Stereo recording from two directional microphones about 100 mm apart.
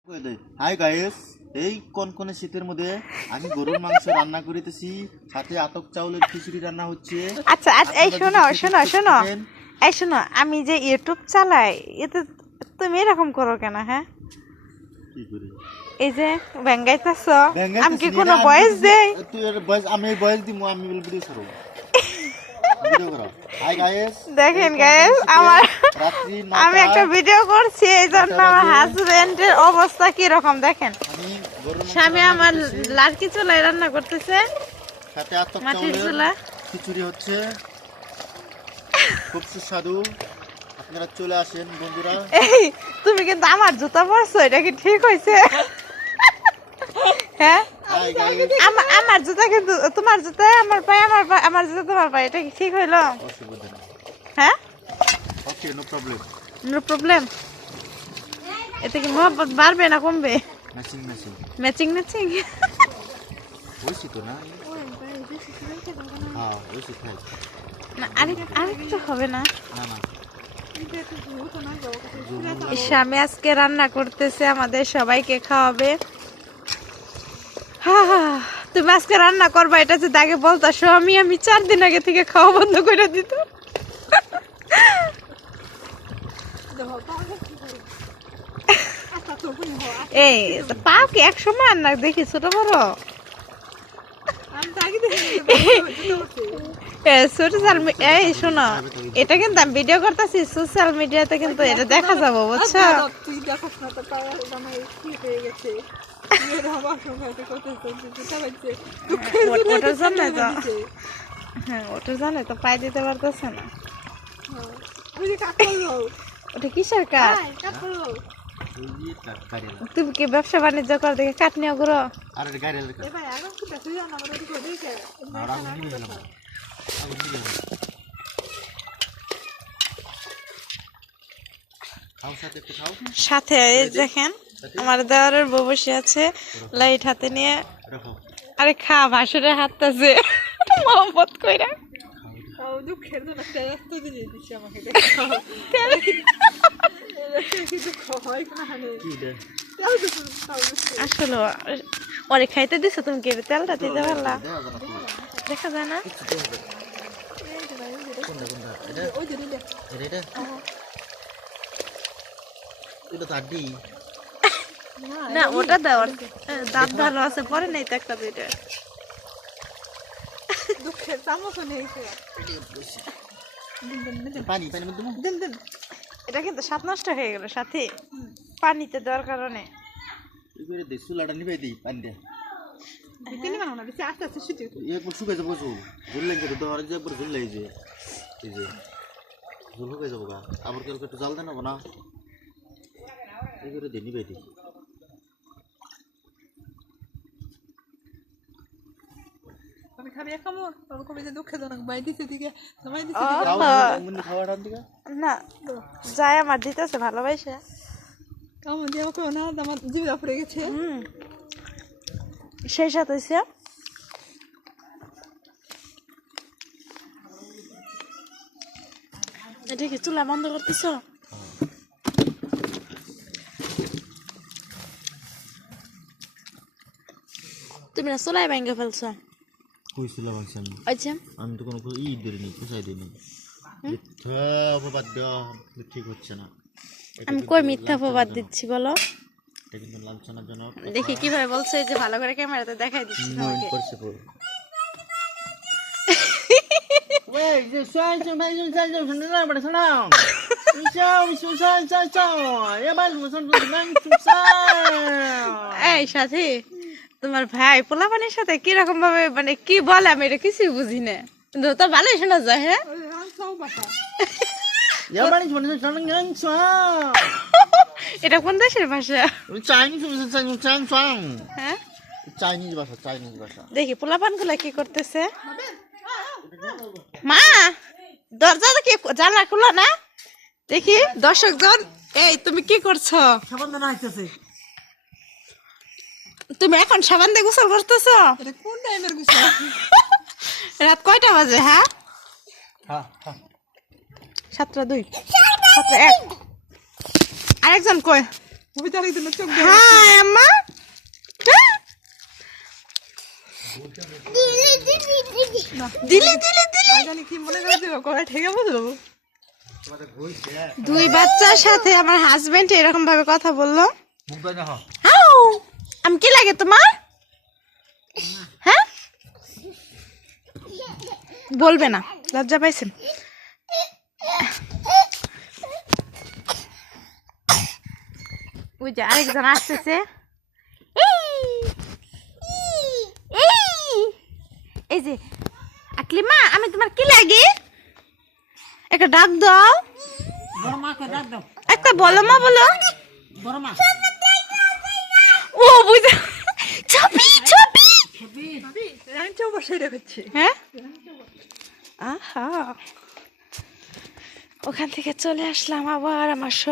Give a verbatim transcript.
Hi guys, এই কনকনে শীতের মধ্যে আমি গরুর মাংস রান্না করিতেছি, সাথে আতক চাউলের খিচুড়ি রান্না হচ্ছে। আচ্ছা আচ্ছা এই শোনো শোনো শোনো এই শোনো আমি যে ইউটিউব চালাই, এতে তুমি এরকম করো কেন? হ্যাঁ কি করি? এই যে বেঙ্গাইতাছ, আমি কি কোনো ভয়েস দেই? তুই এর ভয়েস আমি ভয়েস দিমু, আমি ভিডিও করব, ভিডিও করো। হাই গাইস, দেখেন গাইস আমার আমি একটা ভিডিও করছি, এইজন্য আমার হাজবেন্ডের অবস্থা কি রকম দেখেন। স্বামী আমার লাড়কি চুলায় রান্না করতেছে, সাথে আতক চাউলের খিচুড়ি হচ্ছে, খুব সুস্বাদু। আপনারা চলে আসেন বন্ধুরা। এই তুমি কিন্তু আমার জুতা পরছো, এটা কি ঠিক হইছে? হ্যাঁ আমার আমার জুতা কিন্তু তোমার জুতা আমার পায়ে, আমার আমার জুতা তোমার পায়ে, এটা কি ঠিক হইলো? হ্যাঁ ওকে, নো প্রবলেম নো প্রবলেম। এতে কি মহব্বত বাড়বে না কমবে? ম্যাচিং ম্যাচিং ম্যাচিং ম্যাচিং হইছে তো না? হ্যাঁ হইছে খাই না, আরে আরে তো হবে না। না না স্বামী আজকে রান্না করতেছে, আমাদের সবাইকে খাওয়াবে। হ্যাঁ তুমি আজকে রান্না করবা, এটা যদি আগে বলতাছো আমি আমি চার দিন আগে থেকে খাওয়া বন্ধ করে দিত। এই পাও কি এক সমান না দেখি ছোট বড়? এই শোনো, এটা কিন্তু আমি ভিডিও করতেছি সোশ্যাল মিডিয়াতে, কিন্তু এটা দেখা যাবো বুঝছো? ওটার জন্য তো হ্যাঁ ওটার জন্য তো পাই দিতে পারতেছে না। ওটা কিসের কাঠ? তুমি কি ব্যবসা বাণিজ্য কর দেখে কাঠ নিয়ে ঘুরো? সাথে দেখেন আমার দেওয়ারের বউ বসে আছে লাইট হাতে নিয়ে। আরে খা, ভাসুরের হাতটাছে মোহাম্মত কইরা। আসলে ওরে খাইতে দিছো, তুমি কি তেলটা দিতে পারলা? দেখা যায় না? না ওটা দেওয়ার দাঁত ভালো আছে, পরে নেই তো একটা দুইটা। এটা কিন্তু স্বাদ নষ্ট হয়ে গেল সাথে পানিতে দেওয়ার কারণে। আবার জাল দেন না খাবি খামো বাবা কবি যে দুঃখজনক বাই দিছে দিকে সময় দিছে দিকে খাওয়াটা দিকে না যায় আমার দিতেছে ভালোবাসা কামো দিয়া কো না আমার জিভা পড়ে গেছে হুম সেই সাথে হইছে এটা কি চুলা বন্ধ করতেছো তুমি না চুলাই ভেঙে ফেলছো কই চুলা ভাঙছি আমি আচ্ছা আমি তো কোনো ই দেইনি কোথায় দেইনি মিথ্যা অপবাদ দাও ঠিক হচ্ছে না আমি কই মিথ্যা অপবাদ দিচ্ছি বলো এটা কিন্তু লাঞ্ছনাজনক দেখি কিভাবে বলছে যে ভালো করে ক্যামেরাতে দেখাই দিচ্ছি তোমাকে করছে পুরো ওই যে সাইন সাইন সাইন সাইন না বড় সালাম চাও চাও চাও চাও এবার মন তো নাম চাও এই সাথী তোমার ভাই পোলাপানের সাথে কি রকম ভাবে মানে কি বলে আমি এটা কিছুই বুঝি না কিন্তু তো ভালোই শোনা যায় হ্যাঁ এটা কোন দেশের ভাষা হ্যাঁ চাইনিজ ভাষা চাইনিজ ভাষা দেখি পোলাপান গুলা কি করতেছে মা দরজা কি জানলা খুলো না দেখি দর্শকজন এই তুমি কি করছো সাবান দানা আইতেছে তুমি এখন সাবান দিয়ে গোসল করতেছো এটা কোন টাইমের গোসল রাত কয়টা বাজে হ্যাঁ হ্যাঁ হ্যাঁ সাতটা দুই সাতটা এক আরেকজন কই কবিতা আরেকজন চোখ দিয়ে হ্যাঁ আম্মা দিলি দিলি দিলি জানি কি মনে করে দিও কয় ঠিক আছে বুঝলো দুই বাচ্চার সাথে আমার হাজবেন্ড এরকম ভাবে কথা বললো হাও আমি কি লাগে তোমার হ্যাঁ বলবে না লজ্জা পাইছেন ওই যে আরেকজন আসতেছে এই যে আকলিমা আমি তোমার কি লাগে একটা ডাক দাও বড় মাকে ডাক দাও একটা বলো মা বলো বড় মা ও বুঝা ছবি ছবি ছবি রাঞ্চো বসে রেখেছে হ্যাঁ আহা ওখান থেকে চলে আসলাম আবার আমার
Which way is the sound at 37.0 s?
45° right (ahead or behind).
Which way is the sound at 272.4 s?
55° right (ahead or behind).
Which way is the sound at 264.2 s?
5° left (ahead or behind).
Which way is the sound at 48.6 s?
5° right (ahead or behind).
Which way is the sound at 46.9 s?
90° right.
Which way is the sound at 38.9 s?
Centre (ahead or behind).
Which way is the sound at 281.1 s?
25° left (ahead or behind).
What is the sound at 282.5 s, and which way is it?
Speech, 75° left (ahead or behind).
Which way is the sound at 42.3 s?
10° right (ahead or behind).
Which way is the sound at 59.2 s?
Centre (ahead or behind).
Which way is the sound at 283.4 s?
30° left (ahead or behind).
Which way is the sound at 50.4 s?
10° right (ahead or behind).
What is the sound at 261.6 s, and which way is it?
Speech, 5° left (ahead or behind).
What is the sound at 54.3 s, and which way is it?
Speech, 5° right (ahead or behind).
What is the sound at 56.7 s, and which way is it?
Speech, centre (ahead or behind).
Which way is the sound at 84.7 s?
15° left (ahead or behind).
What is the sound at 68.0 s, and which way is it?
Speech, 25° left (ahead or behind).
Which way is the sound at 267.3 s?
5° right (ahead or behind).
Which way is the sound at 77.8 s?
15° left (ahead or behind).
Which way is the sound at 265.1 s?
50° right (ahead or behind).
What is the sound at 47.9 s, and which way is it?
A woman's voice, 90° right.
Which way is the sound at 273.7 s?
5° left (ahead or behind).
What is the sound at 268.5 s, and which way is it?
Speech, 5° left (ahead or behind).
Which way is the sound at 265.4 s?
35° right (ahead or behind).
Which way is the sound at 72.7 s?
20° left (ahead or behind).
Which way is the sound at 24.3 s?
10° left (ahead or behind).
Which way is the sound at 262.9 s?
45° right (ahead or behind).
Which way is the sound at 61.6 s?
10° left (ahead or behind).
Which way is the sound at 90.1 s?
15° left (ahead or behind).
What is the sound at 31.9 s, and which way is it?
Speech, centre (ahead or behind).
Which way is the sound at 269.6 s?
15° right (ahead or behind).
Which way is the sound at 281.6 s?
40° left (ahead or behind).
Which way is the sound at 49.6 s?
10° left (ahead or behind).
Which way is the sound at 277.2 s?
5° right (ahead or behind).